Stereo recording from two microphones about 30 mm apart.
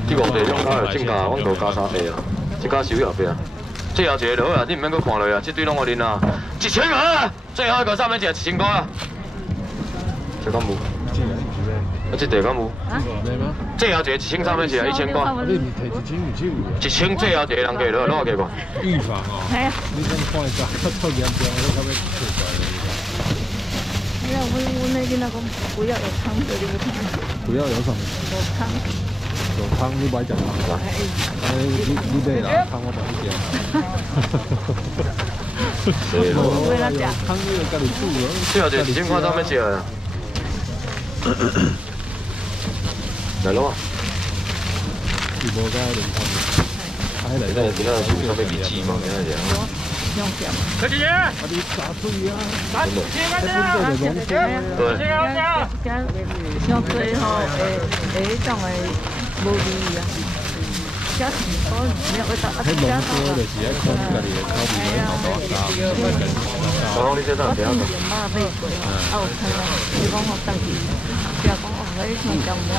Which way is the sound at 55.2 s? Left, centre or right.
Right.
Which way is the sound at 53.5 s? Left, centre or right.
Right.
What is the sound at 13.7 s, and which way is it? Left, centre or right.
Speech, right.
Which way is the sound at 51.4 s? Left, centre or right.
Centre.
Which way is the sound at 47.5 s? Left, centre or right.
Right.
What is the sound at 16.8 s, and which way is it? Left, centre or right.
Speech, right.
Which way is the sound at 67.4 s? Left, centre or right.
Right.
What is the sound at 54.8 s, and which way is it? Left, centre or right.
Speech, right.